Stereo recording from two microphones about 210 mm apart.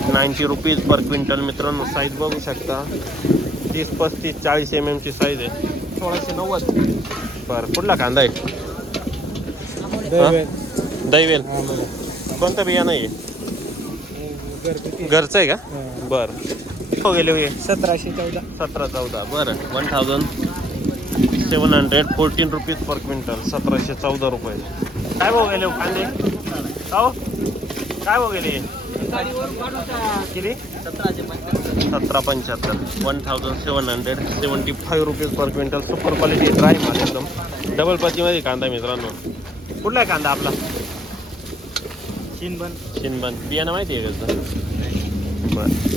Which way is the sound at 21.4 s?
20° right (ahead or behind).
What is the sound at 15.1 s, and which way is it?
Speech, 15° right (ahead or behind).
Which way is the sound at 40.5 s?
Centre (ahead or behind).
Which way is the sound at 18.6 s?
10° right (ahead or behind).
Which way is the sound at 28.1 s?
10° right (ahead or behind).